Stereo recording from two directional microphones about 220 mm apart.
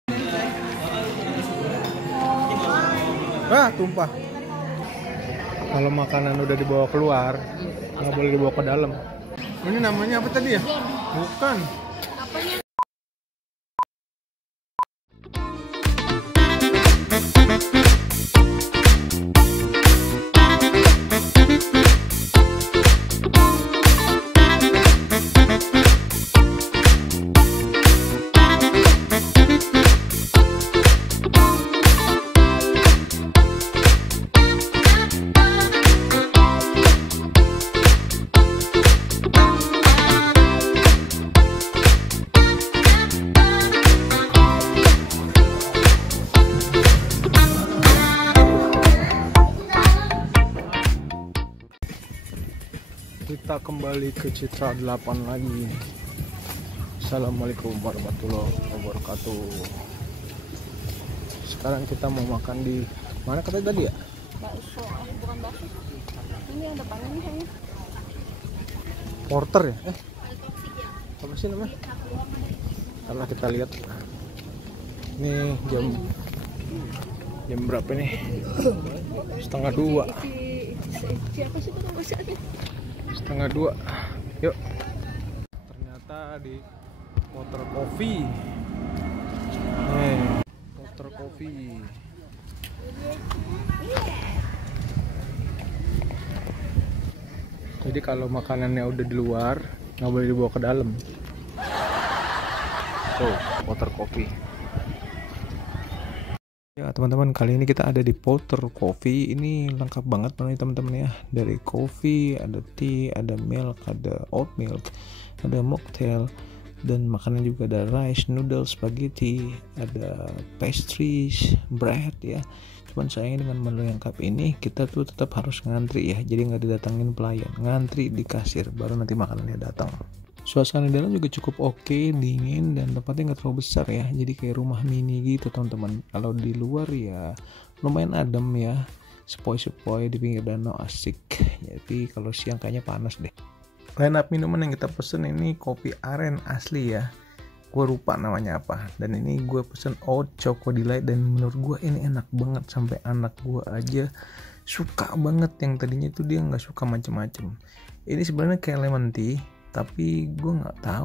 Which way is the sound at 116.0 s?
35° left (ahead or behind).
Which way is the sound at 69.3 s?
20° right (ahead or behind).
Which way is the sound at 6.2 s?
15° right (ahead or behind).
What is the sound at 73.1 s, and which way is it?
Speech, 20° right (ahead or behind).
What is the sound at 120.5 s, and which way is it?
Speech, 30° left (ahead or behind).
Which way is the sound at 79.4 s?
Centre (ahead or behind).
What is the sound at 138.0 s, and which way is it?
Speech, 30° left (ahead or behind).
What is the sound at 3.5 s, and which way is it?
Speech, 20° right (ahead or behind).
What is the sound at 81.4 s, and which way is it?
Speech, 50° right (ahead or behind).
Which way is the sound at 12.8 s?
Centre (ahead or behind).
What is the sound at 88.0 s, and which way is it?
Speech, 25° right (ahead or behind).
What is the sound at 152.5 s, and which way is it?
Speech, 20° left (ahead or behind).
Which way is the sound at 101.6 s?
Centre (ahead or behind).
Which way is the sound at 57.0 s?
20° right (ahead or behind).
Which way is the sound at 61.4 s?
20° right (ahead or behind).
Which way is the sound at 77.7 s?
Centre (ahead or behind).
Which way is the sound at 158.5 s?
15° left (ahead or behind).